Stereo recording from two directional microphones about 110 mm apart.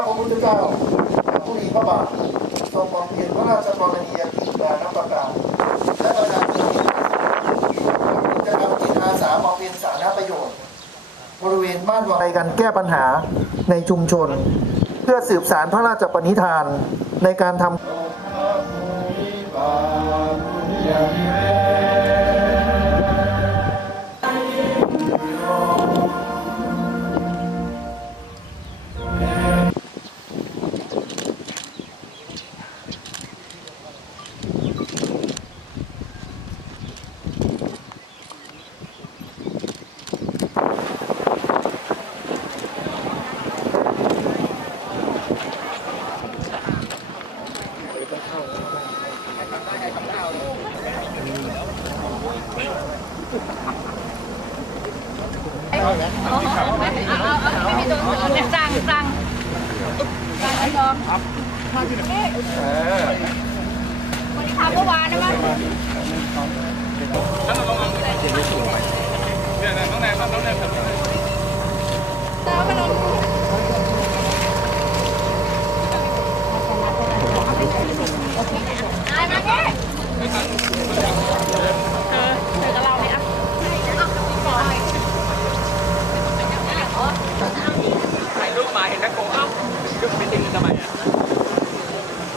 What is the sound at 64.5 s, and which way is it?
Speech, 20° left (ahead or behind).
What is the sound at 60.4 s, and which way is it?
Speech, 5° left (ahead or behind).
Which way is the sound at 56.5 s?
5° right (ahead or behind).